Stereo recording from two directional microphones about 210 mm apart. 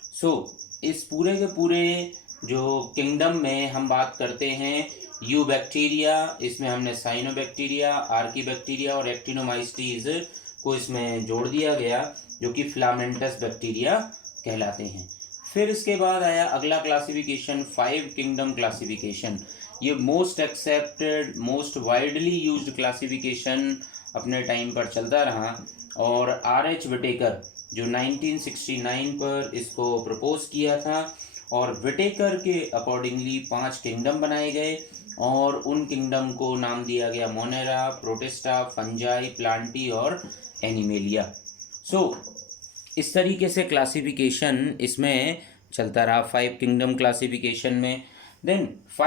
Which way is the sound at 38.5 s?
45° left (ahead or behind).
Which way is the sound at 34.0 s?
50° left (ahead or behind).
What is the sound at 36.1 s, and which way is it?
Speech, 45° left (ahead or behind).